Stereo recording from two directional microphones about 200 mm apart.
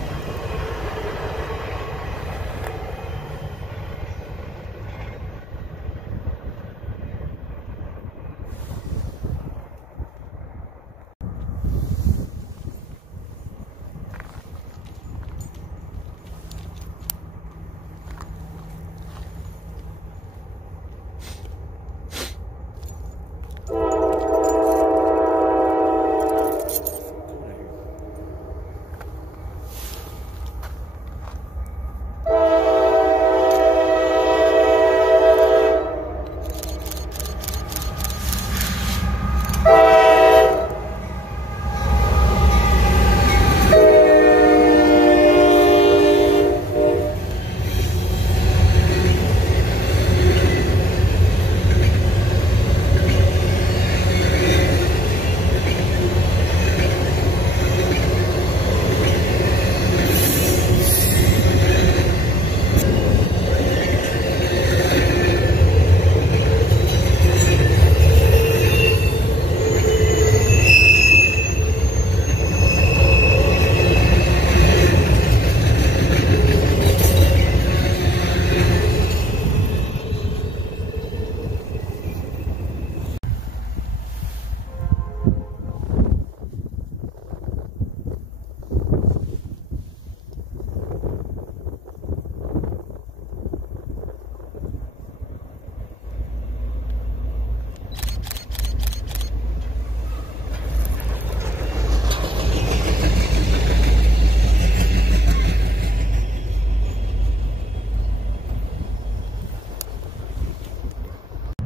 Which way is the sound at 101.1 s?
10° right (ahead or behind).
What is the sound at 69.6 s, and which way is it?
Train, 55° left (ahead or behind).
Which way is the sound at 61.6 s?
60° left (ahead or behind).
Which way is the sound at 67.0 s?
55° left (ahead or behind).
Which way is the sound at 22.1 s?
Centre (ahead or behind).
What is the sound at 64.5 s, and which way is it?
Vehicle, 60° left (ahead or behind).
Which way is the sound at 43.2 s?
55° left (ahead or behind).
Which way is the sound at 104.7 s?
50° right (ahead or behind).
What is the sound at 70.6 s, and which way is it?
Train wheels squealing, 35° left (ahead or behind).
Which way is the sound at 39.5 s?
Centre (ahead or behind).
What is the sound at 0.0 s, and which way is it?
Vehicle, centre (ahead or behind).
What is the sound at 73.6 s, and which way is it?
Train, 50° left (ahead or behind).